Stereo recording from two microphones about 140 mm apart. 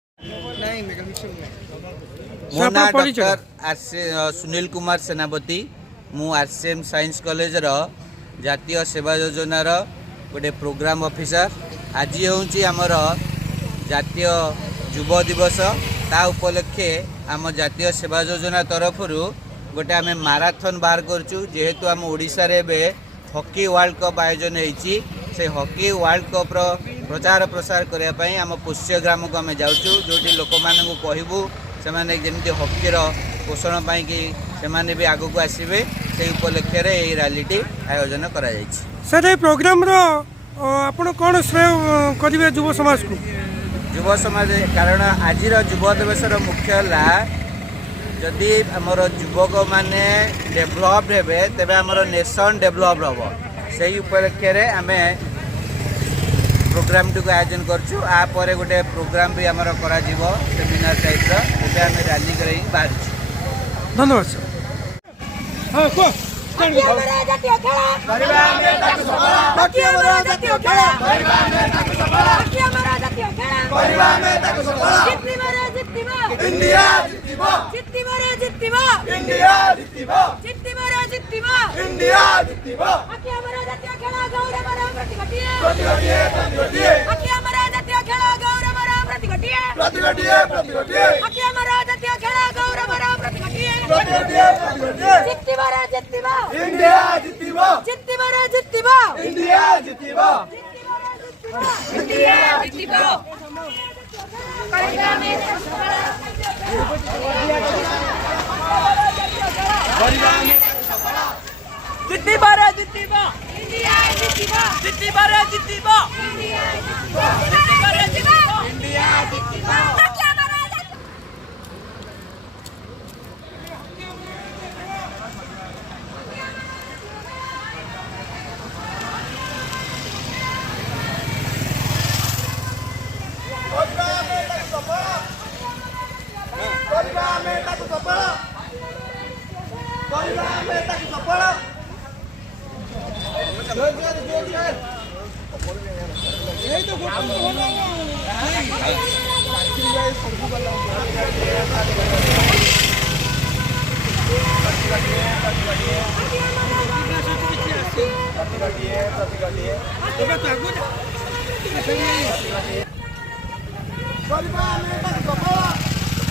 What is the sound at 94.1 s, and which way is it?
Speech, 10° right (ahead or behind).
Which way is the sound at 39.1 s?
Centre (ahead or behind).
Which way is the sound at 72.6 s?
5° right (ahead or behind).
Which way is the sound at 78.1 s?
15° right (ahead or behind).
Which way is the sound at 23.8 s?
25° right (ahead or behind).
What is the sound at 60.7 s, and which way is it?
Speech, 90° right.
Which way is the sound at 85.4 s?
Centre (ahead or behind).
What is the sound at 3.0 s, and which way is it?
A man's voice, 5° right (ahead or behind).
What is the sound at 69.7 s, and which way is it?
Speech, 10° right (ahead or behind).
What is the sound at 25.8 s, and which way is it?
Speech, 20° right (ahead or behind).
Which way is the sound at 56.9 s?
20° right (ahead or behind).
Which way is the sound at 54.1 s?
10° right (ahead or behind).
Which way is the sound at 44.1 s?
20° right (ahead or behind).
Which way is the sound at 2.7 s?
20° right (ahead or behind).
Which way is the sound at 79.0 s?
10° left (ahead or behind).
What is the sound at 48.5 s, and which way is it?
Speech, 20° right (ahead or behind).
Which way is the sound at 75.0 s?
5° right (ahead or behind).